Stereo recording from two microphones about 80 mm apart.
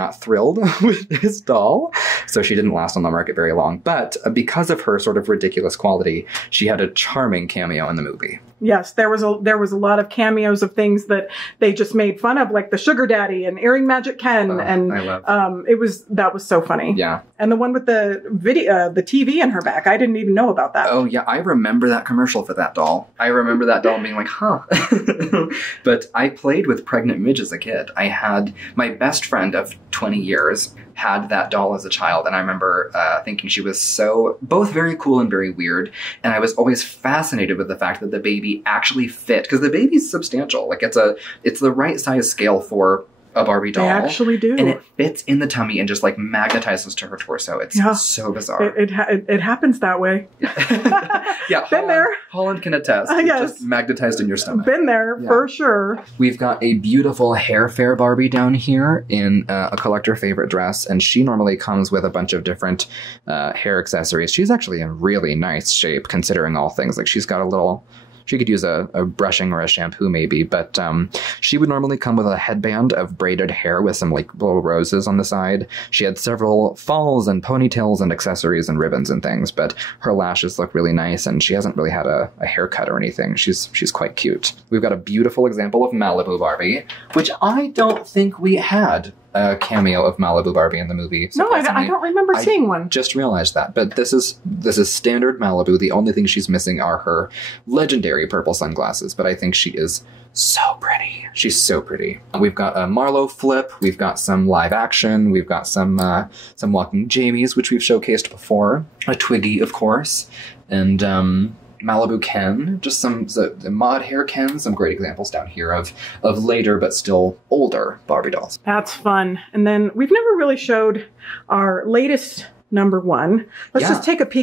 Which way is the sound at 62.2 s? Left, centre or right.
Right.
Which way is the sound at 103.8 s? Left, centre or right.
Right.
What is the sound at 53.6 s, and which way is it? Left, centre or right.
Speech, right.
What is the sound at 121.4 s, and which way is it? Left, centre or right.
Speech, right.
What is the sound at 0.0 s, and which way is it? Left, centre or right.
Speech, right.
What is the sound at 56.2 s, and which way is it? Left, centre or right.
Speech, right.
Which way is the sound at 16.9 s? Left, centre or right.
Right.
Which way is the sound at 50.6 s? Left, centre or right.
Centre.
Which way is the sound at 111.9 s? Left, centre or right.
Right.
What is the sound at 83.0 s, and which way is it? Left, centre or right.
Speech, right.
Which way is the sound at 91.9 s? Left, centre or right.
Right.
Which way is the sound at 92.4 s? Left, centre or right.
Centre.